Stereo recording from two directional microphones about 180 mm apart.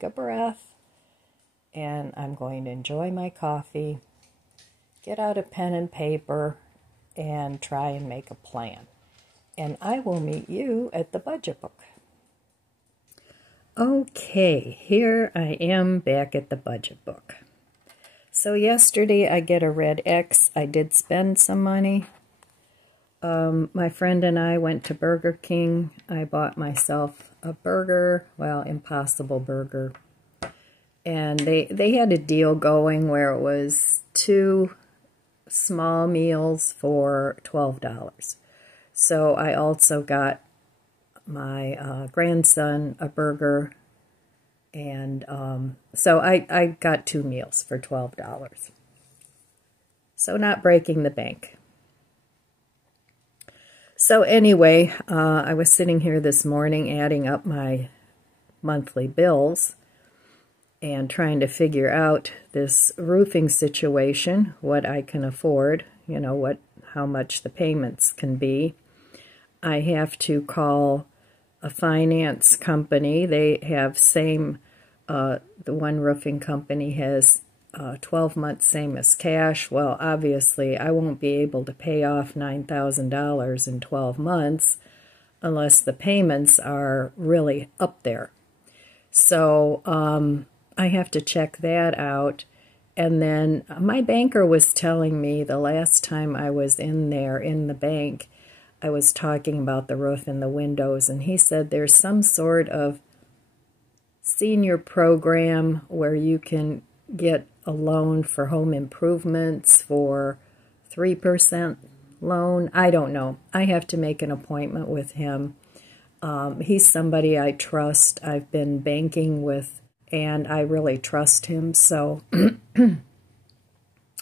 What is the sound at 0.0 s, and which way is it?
Speech, 15° right (ahead or behind).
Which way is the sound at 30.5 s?
15° left (ahead or behind).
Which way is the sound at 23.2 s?
15° left (ahead or behind).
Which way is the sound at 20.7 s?
35° left (ahead or behind).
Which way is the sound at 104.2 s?
10° left (ahead or behind).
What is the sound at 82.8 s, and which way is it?
Speech, 10° left (ahead or behind).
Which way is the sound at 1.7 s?
10° right (ahead or behind).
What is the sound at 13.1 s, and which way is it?
A woman's voice, 15° left (ahead or behind).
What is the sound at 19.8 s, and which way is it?
A woman's voice, 35° left (ahead or behind).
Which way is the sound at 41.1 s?
15° left (ahead or behind).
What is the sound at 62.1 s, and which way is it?
Speech, 10° left (ahead or behind).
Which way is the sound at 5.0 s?
10° right (ahead or behind).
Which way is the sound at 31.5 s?
15° left (ahead or behind).